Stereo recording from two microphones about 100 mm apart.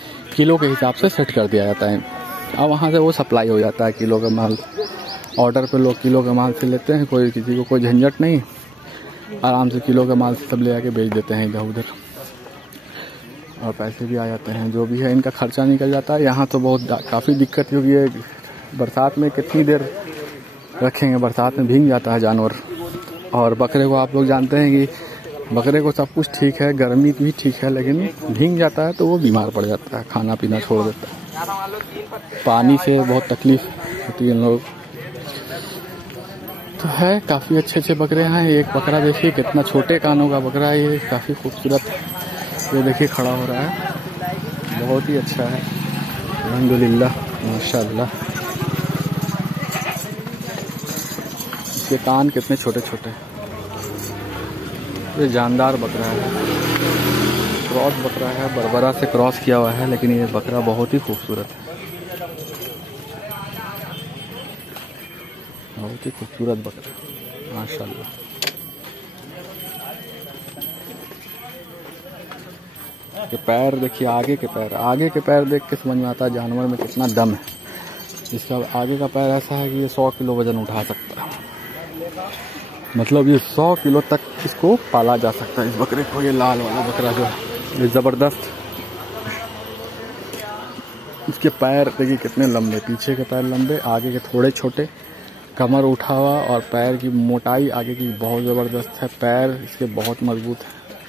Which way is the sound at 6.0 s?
50° right (ahead or behind).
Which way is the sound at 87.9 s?
25° right (ahead or behind).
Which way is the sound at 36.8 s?
40° right (ahead or behind).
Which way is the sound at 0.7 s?
70° right (ahead or behind).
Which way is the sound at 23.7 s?
50° right (ahead or behind).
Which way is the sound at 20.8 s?
30° right (ahead or behind).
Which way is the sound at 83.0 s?
60° right (ahead or behind).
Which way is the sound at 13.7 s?
35° right (ahead or behind).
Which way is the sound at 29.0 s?
50° right (ahead or behind).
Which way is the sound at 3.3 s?
35° right (ahead or behind).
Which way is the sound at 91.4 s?
30° right (ahead or behind).